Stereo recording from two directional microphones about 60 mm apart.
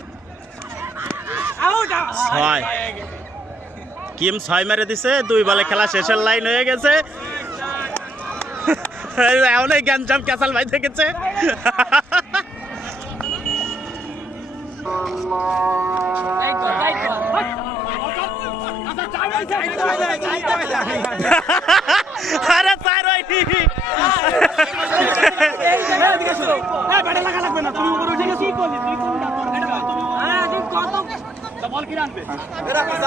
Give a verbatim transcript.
ছয় কিম ছয় মেরে দিছে দুই বলে খেলা শেষের লাইন হয়ে গেছে এমন গ্যাঞ্জাম ক্যাসাল ভাই থেকেছে আরে চার হয়নি বল কি রাখবে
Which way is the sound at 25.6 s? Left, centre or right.
Right.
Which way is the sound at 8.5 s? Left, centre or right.
Right.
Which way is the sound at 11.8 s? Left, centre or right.
Right.